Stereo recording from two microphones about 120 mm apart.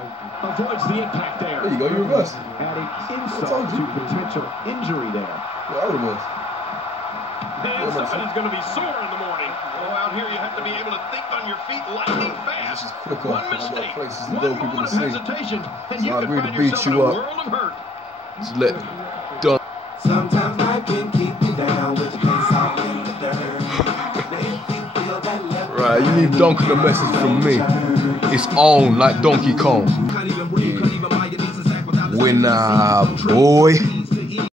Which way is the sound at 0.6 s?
55° left (ahead or behind).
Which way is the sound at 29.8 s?
55° left (ahead or behind).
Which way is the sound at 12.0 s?
55° left (ahead or behind).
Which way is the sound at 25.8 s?
5° right (ahead or behind).